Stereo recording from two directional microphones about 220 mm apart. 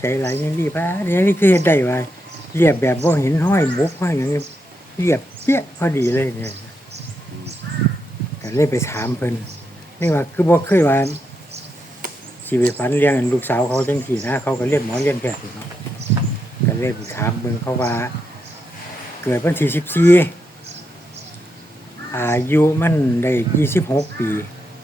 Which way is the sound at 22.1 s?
10° left (ahead or behind).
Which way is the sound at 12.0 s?
40° right (ahead or behind).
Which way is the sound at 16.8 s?
10° left (ahead or behind).